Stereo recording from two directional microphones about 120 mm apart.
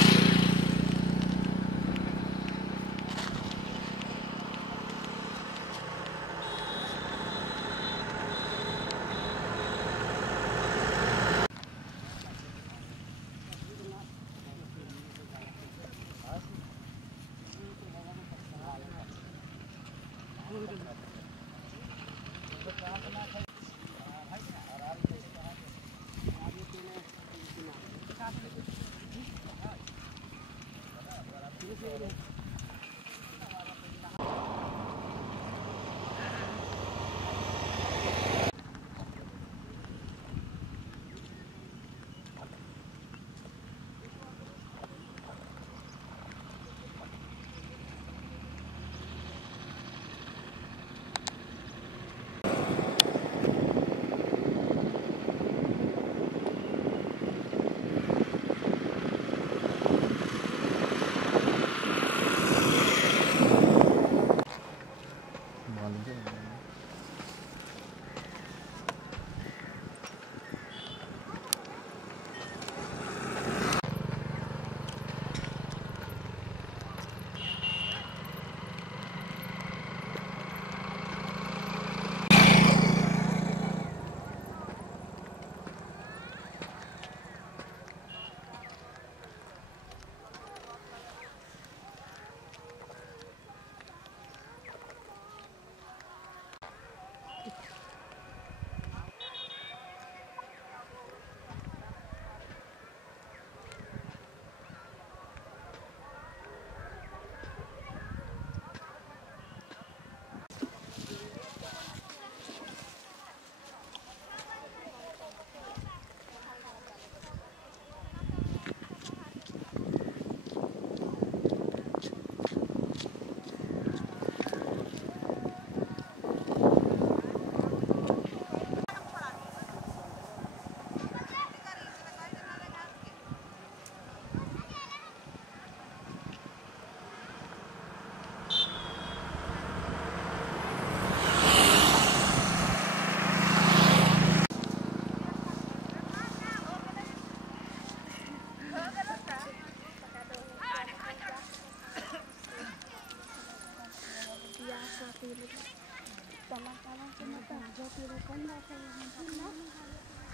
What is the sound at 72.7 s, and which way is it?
Vehicle, 15° left (ahead or behind).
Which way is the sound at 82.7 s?
35° left (ahead or behind).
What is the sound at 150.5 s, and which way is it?
Clip-clop, 5° left (ahead or behind).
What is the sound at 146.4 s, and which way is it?
Vehicle, 10° left (ahead or behind).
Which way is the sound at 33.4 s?
50° right (ahead or behind).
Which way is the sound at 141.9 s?
30° right (ahead or behind).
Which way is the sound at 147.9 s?
15° right (ahead or behind).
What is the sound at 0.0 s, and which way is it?
Vehicle, 40° left (ahead or behind).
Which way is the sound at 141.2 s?
45° right (ahead or behind).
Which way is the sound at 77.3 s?
10° right (ahead or behind).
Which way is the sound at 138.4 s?
Centre (ahead or behind).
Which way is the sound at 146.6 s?
Centre (ahead or behind).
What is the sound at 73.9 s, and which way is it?
Vehicle, 10° right (ahead or behind).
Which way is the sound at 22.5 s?
40° right (ahead or behind).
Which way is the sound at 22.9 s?
45° right (ahead or behind).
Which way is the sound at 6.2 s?
30° right (ahead or behind).